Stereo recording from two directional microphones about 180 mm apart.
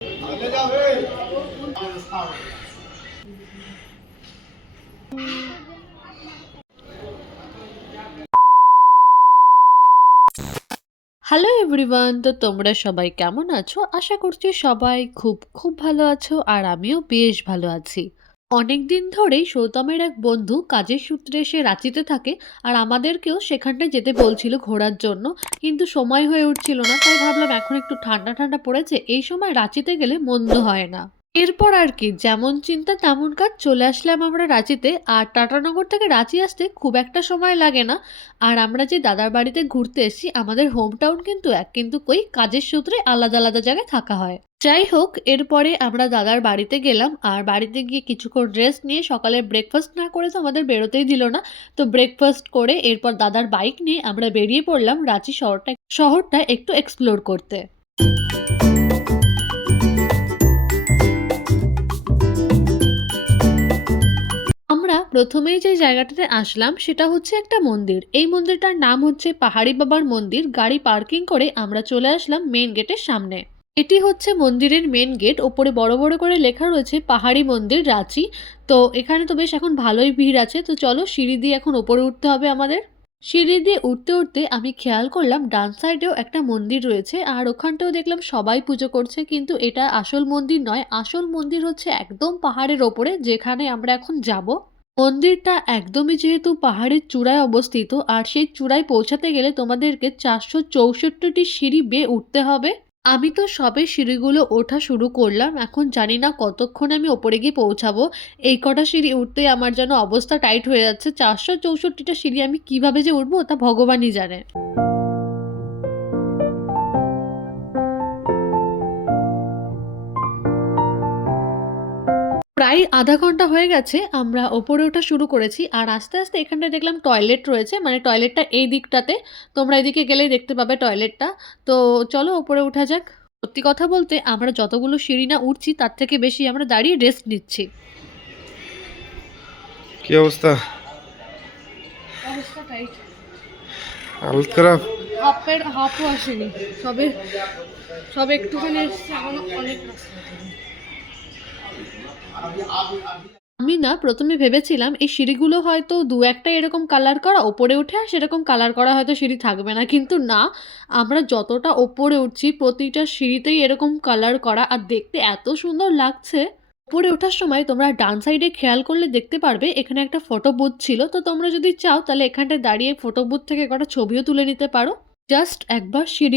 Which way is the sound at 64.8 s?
40° left (ahead or behind).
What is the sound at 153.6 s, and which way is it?
Speech, 35° left (ahead or behind).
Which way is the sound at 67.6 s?
35° left (ahead or behind).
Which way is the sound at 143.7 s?
Centre (ahead or behind).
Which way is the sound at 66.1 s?
60° left (ahead or behind).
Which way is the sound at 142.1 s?
5° left (ahead or behind).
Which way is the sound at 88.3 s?
30° left (ahead or behind).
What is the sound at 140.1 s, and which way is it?
Speech, 5° left (ahead or behind).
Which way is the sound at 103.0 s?
45° left (ahead or behind).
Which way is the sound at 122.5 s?
50° left (ahead or behind).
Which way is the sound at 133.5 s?
50° left (ahead or behind).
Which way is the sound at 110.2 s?
40° left (ahead or behind).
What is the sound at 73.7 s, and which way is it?
Speech, 50° left (ahead or behind).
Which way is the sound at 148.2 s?
70° right (ahead or behind).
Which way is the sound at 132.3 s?
30° left (ahead or behind).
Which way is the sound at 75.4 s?
30° left (ahead or behind).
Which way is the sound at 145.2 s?
15° right (ahead or behind).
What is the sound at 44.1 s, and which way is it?
Speech, 50° left (ahead or behind).